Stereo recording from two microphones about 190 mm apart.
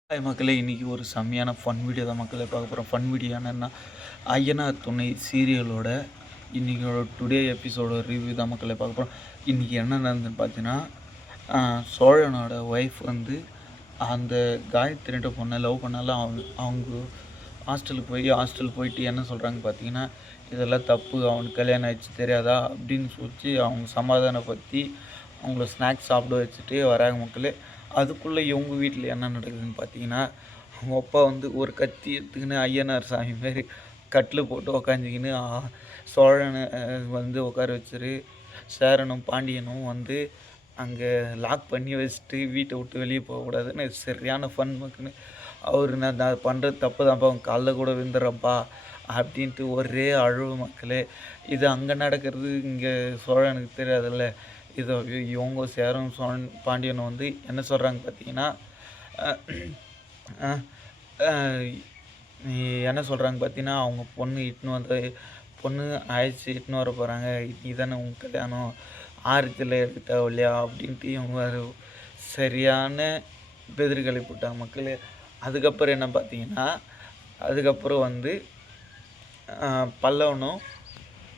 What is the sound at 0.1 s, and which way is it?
A man's voice, centre (ahead or behind).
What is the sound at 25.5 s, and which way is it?
Speech, 10° right (ahead or behind).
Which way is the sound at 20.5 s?
5° right (ahead or behind).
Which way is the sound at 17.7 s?
5° right (ahead or behind).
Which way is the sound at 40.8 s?
5° right (ahead or behind).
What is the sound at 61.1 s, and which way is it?
Speech, 5° right (ahead or behind).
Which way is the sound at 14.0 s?
5° right (ahead or behind).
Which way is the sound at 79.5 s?
10° right (ahead or behind).